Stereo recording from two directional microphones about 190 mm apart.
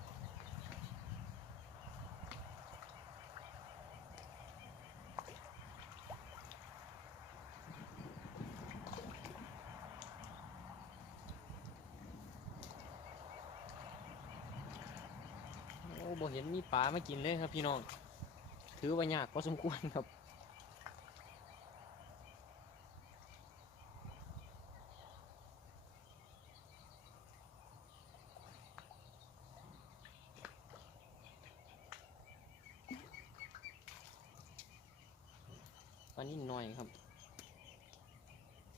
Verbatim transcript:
บ่เห็นมีปลาไม่กินเลยครับพี่น้องถือว่ายากพอสมควรครับปลานิ่นน้อยครับ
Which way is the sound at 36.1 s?
30° left (ahead or behind).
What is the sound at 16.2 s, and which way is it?
Speech, 25° left (ahead or behind).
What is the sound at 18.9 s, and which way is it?
Speech, 20° left (ahead or behind).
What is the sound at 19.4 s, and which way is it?
Speech, 20° left (ahead or behind).